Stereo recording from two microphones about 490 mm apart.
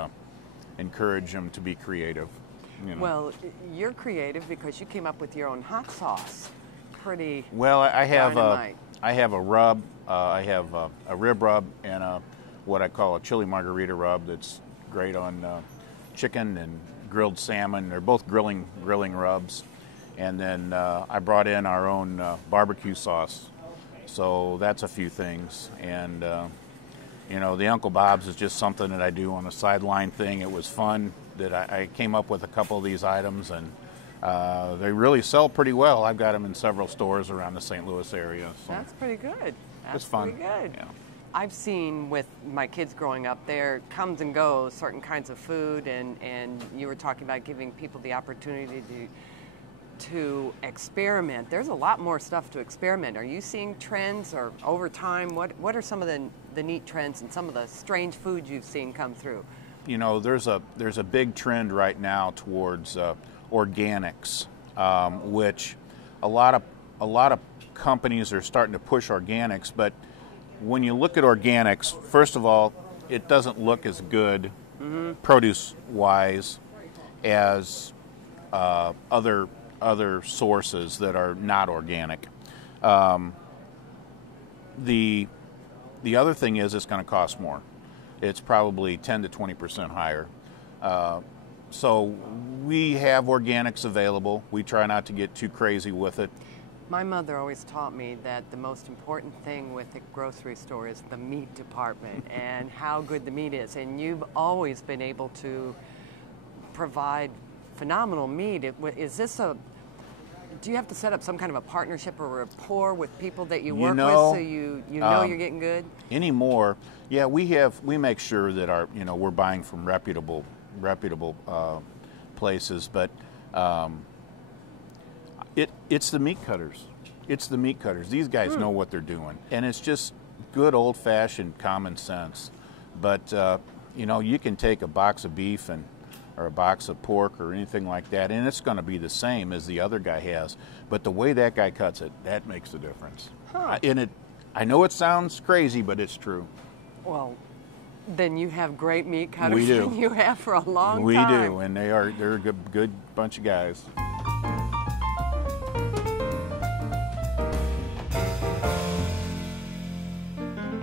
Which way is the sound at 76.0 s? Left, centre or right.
Left.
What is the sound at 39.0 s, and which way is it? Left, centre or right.
A woman's voice, right.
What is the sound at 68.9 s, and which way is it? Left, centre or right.
Speech, left.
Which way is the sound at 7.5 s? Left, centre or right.
Left.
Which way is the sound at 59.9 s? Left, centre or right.
Left.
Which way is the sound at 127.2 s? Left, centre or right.
Left.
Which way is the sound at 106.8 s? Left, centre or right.
Right.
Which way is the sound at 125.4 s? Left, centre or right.
Left.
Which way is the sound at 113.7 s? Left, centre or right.
Left.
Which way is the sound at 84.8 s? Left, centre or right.
Left.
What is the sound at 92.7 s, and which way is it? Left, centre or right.
Speech, left.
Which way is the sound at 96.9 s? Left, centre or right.
Right.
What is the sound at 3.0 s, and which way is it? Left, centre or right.
Speech, right.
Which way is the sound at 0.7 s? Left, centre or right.
Left.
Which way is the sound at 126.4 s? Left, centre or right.
Left.